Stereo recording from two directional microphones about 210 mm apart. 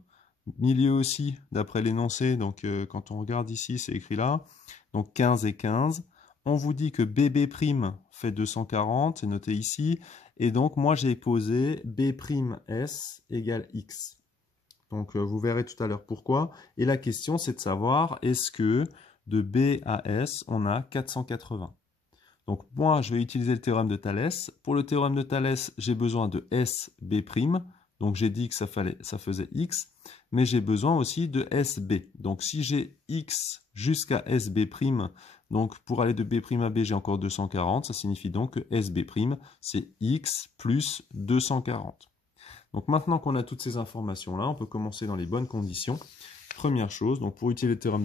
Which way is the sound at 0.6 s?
30° left (ahead or behind).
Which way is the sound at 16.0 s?
20° left (ahead or behind).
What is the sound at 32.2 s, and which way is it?
Speech, 30° left (ahead or behind).